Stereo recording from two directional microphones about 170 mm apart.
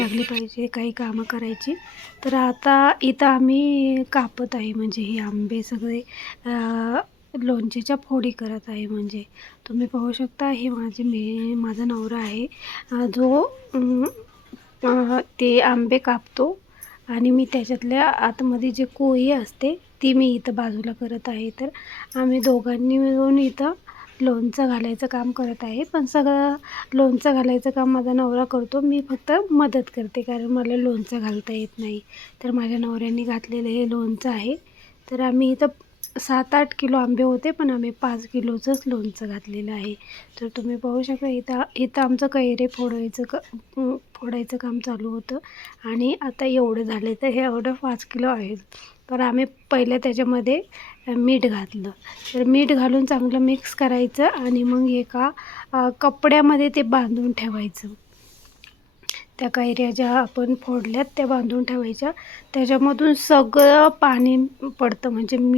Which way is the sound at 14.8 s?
15° left (ahead or behind).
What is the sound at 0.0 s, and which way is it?
Speech, 20° left (ahead or behind).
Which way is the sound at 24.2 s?
10° left (ahead or behind).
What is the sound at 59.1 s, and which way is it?
Speech, 10° left (ahead or behind).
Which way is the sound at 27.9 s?
50° left (ahead or behind).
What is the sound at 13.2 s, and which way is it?
Speech, 35° left (ahead or behind).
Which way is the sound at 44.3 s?
10° left (ahead or behind).